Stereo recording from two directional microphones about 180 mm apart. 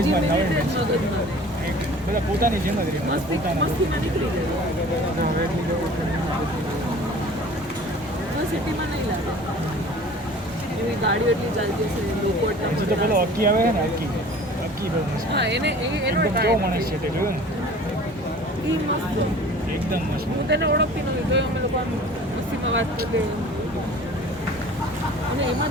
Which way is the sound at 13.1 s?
55° right (ahead or behind).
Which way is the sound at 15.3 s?
70° right (ahead or behind).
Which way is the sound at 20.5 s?
70° right (ahead or behind).